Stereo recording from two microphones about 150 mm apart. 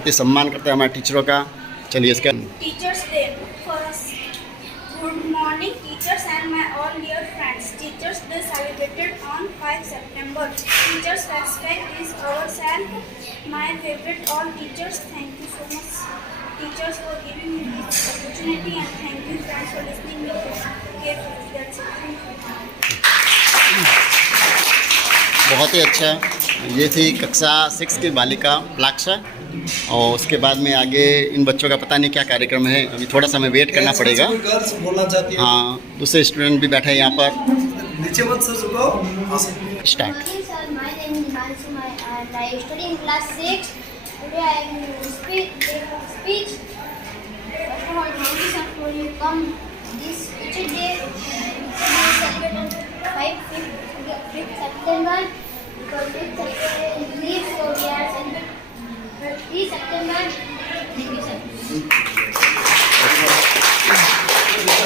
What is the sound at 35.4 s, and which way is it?
A man's voice, 10° left (ahead or behind).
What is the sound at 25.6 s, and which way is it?
Speech, centre (ahead or behind).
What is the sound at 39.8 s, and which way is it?
A woman's voice, 10° left (ahead or behind).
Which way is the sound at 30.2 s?
20° left (ahead or behind).